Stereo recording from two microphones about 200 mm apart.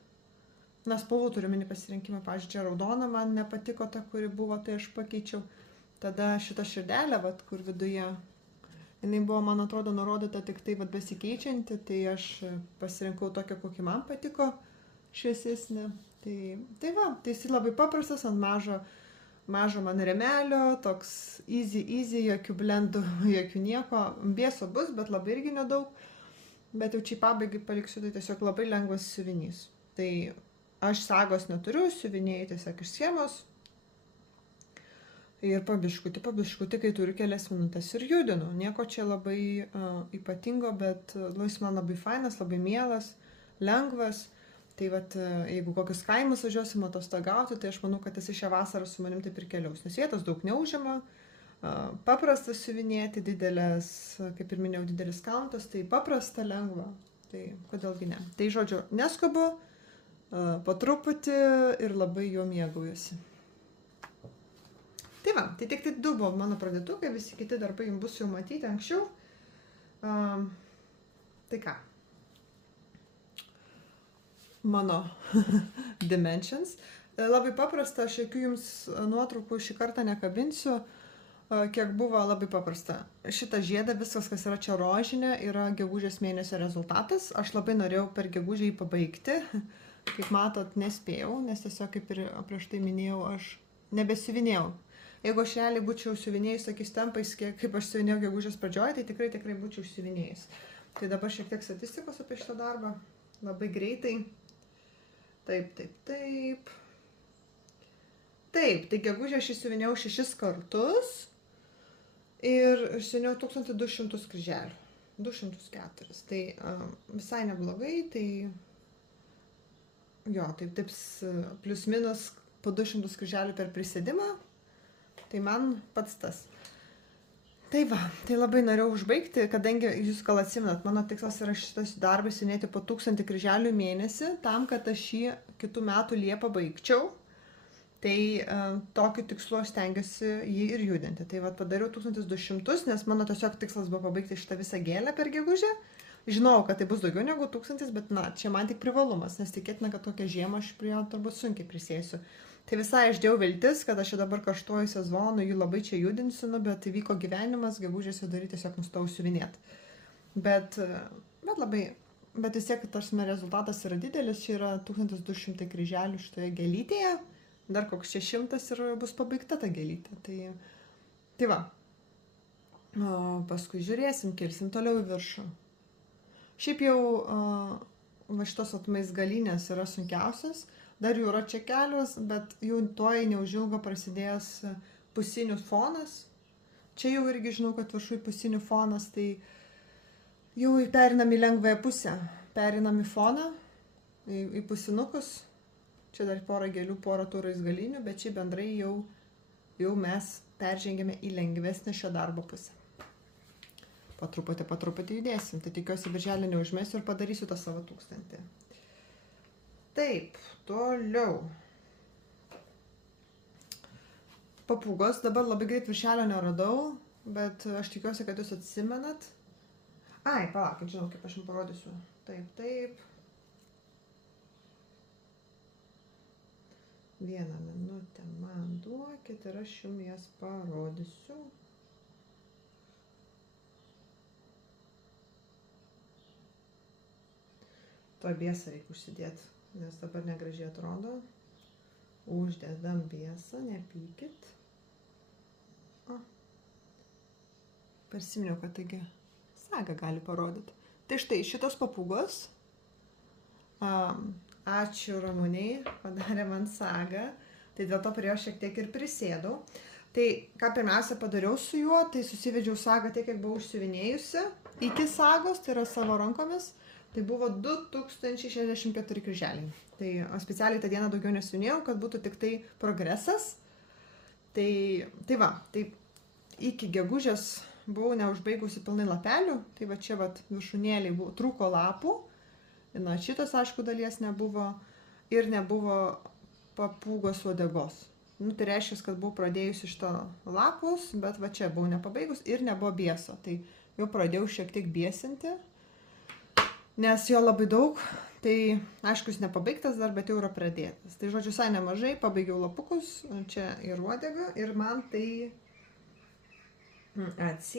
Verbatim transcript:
Na, spalvų turiu mini pasirinkimą, pavyzdžiui, čia raudona man nepatiko ta, kuri buvo, tai aš pakeičiau. Tada šita širdelė, vat, kur viduje, jinai buvo, man atrodo, nurodyta tik tai vat, besikeičianti, tai aš pasirinkau tokią, kokį man patiko, šviesesnį. Tai, tai va, tai jis labai paprastas, ant mažo, mažo man remelio, toks easy, easy, jokių blendų, jokių nieko. Bieso bus, bet labai irgi nedaug. Bet jau čia pabaigai paliksiu, tai tiesiog labai lengvas siuvinys. Tai aš sagos neturiu, siuvinėjai tiesiog iš schemos. Ir pabiškutį, pabiškutį, kai turiu kelias minutės ir judinu. Nieko čia labai uh, ypatingo, bet uh, jis man labai fainas, labai mielas, lengvas. Tai vat, uh, jeigu kokius kaimus važiuosim atostogauti, tai aš manau, kad jis šią vasarą su manim taip ir keliaus. Nes vietos daug neužima, uh, paprastas siuvinėti, didelės, kaip ir minėjau, didelis kantas, tai paprasta, lengva. Tai kodėlgi ne. Tai žodžiu, neskubu, uh, po truputį ir labai juo mėgaujuosi. Tai va, tai tik tai du buvo mano pradėtukai, visi kiti darbai jums bus jau matyti anksčiau. Um, tai ką? Mano Dimensions. Labai paprasta, aš jokių jums nuotraukų šį kartą nekabinsiu, kiek buvo labai paprasta. Šitą žiedą, viskas, kas yra čia rožinė, yra gegužės mėnesio rezultatas. Aš labai norėjau per gegužę jį pabaigti. Kaip matot, nespėjau, nes tiesiog, kaip ir prieš tai minėjau, aš nebesiuvinėjau. Jeigu aš realiai būčiau siuvinėjus tokiais tempais, kaip aš siuvinėjau gegužės pradžioje, tai tikrai, tikrai būčiau siuvinėjus. Tai dabar šiek tiek statistikos apie šitą darbą. Labai greitai. Taip, taip, taip. Taip, tai gegužę aš siuvinėjau šešis kartus. Ir siuvinėjau tūkstantį du šimtus kryželių. du šimtus keturis. Tai um, visai neblogai. Tai jo, taip, taip, plius minus po du šimtus kryželių per prisėdimą. Tai man pats tas. Tai va, tai labai norėjau užbaigti, kadangi jūs gal atsimenat, mano tikslas yra šitas darbas siuvinėti po tūkstantį kryželių mėnesį, tam, kad aš jį kitų metų Liepą baigčiau. Tai uh, tokiu tikslu aš stengiuosi jį ir judinti. Tai va, padariau tūkstantį du šimtus, nes mano tiesiog tikslas buvo pabaigti šitą visą gėlę per gegužę. Žinau, kad tai bus daugiau negu tūkstantis, bet na, čia man tik privalumas, nes tikėtina, kad tokią žiemą aš prie jo turbūt sunkiai prisėsiu. Tai visai aš dėjau viltis, kad aš dabar karštuoju sezonu, jų labai čia judinsiu, bet įvyko gyvenimas, gegužės vidury tiesiog nustojau siuvinėti. Bet, bet labai, bet vis tiek, tarsi, rezultatas yra didelis, čia yra tūkstantis du šimtai kryželių šitoje gėlytėje, dar koks čia šimtas ir bus pabaigta ta gėlytė. Tai, tai va, Paskui žiūrėsim, kelsim toliau į viršų. Šiaip jau va šitos atmaizgalinės yra sunkiausias. Dar jų yra čia kelios, bet jau tuoj neužilgo prasidės pusinių fonas. Čia jau irgi žinau, kad viršui pusinių fonas, tai jau perinam į lengvąją pusę. Perinam į foną, į, į pusinukus. Čia dar porą gėlių, porą tų raizgalinių, bet čia bendrai jau, jau mes peržengėme į lengvesnę šio darbo pusę. Po truputį, po truputį judėsim. Tai tikiuosi birželį neužmesiu ir padarysiu tą savo tūkstantį. Taip, toliau. Papūgos. Dabar labai greit viršelio neradau, bet aš tikiuosi, kad jūs atsimenat. Ai, palaukit, žinau, kaip aš jums parodysiu. Taip, taip. Vieną minutę man duokit ir aš jums jas parodysiu. To biesą reikia užsidėti, nes dabar negražiai atrodo. Uždedam biesą, nepykit. O. Persiminiau, kad taigi sagą gali parodyti. Tai štai šitos papūgos. Um, ačiū Ramūnei, padarė man sagą. Tai dėl to prie jo šiek tiek ir prisėdau. Tai ką pirmiausia padariau su juo, tai susivedžiau sagą tiek, kiek buvau užsiuvinėjusi. Iki sagos, tai yra savo rankomis. Tai buvo du tūkstančiai šešiasdešimt keturi kryželiai. Tai specialiai tą dieną daugiau nesiunėjau, kad būtų tik tai progresas. Tai, tai va, tai iki gegužės buvau neužbaigusi pilnai lapelių. Tai va čia va viršūnėliai buvo, trūko lapų. Na, šitas, aišku, dalies nebuvo ir nebuvo papūgos uodegos. Nu, tai reiškia, kad buvau pradėjusi šitą lapus, bet va čia buvau nepabaigus ir nebuvo bieso. Tai jau pradėjau šiek tiek biesinti. Nes jo labai daug, tai aišku, jis nepabaigtas dar, bet jau yra pradėtas. Tai žodžiu, visai nemažai, pabaigiau lapukus, čia ir uodegą, ir man tai atsiprašau.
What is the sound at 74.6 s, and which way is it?
Speech, 45° left (ahead or behind).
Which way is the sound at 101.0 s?
50° left (ahead or behind).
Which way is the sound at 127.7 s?
50° left (ahead or behind).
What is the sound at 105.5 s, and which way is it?
Speech, 55° left (ahead or behind).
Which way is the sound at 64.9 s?
50° left (ahead or behind).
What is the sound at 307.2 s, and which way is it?
Speech, 55° left (ahead or behind).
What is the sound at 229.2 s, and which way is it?
Speech, 55° left (ahead or behind).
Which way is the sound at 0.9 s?
55° left (ahead or behind).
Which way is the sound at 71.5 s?
60° left (ahead or behind).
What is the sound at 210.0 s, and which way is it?
Speech, 50° left (ahead or behind).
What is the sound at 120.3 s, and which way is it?
Speech, 55° left (ahead or behind).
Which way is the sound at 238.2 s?
55° left (ahead or behind).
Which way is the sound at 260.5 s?
55° left (ahead or behind).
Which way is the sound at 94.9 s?
50° left (ahead or behind).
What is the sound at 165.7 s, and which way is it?
Speech, 40° left (ahead or behind).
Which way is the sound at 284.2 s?
50° left (ahead or behind).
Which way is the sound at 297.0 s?
50° left (ahead or behind).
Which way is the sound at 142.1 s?
55° left (ahead or behind).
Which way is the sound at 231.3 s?
55° left (ahead or behind).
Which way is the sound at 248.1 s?
50° left (ahead or behind).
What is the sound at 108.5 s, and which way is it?
Speech, 55° left (ahead or behind).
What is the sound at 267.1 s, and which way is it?
Speech, 55° left (ahead or behind).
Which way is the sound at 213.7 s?
55° left (ahead or behind).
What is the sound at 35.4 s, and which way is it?
Speech, 50° left (ahead or behind).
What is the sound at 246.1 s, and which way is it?
Speech, 55° left (ahead or behind).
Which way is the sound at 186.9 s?
50° left (ahead or behind).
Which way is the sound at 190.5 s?
50° left (ahead or behind).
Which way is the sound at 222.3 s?
50° left (ahead or behind).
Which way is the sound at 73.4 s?
50° left (ahead or behind).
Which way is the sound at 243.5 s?
55° left (ahead or behind).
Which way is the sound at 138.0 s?
55° left (ahead or behind).